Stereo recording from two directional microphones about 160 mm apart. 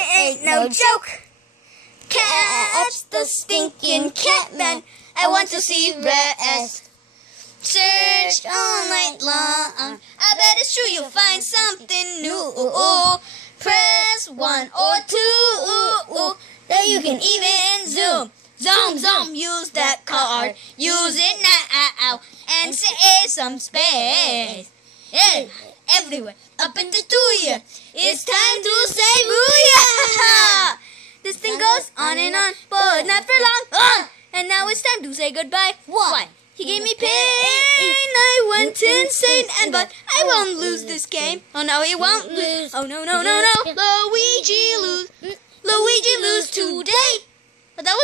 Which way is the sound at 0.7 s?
10° left (ahead or behind).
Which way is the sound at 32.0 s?
10° left (ahead or behind).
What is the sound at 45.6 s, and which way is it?
Speech, 10° left (ahead or behind).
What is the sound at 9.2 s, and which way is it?
Child singing, 20° left (ahead or behind).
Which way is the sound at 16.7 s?
30° right (ahead or behind).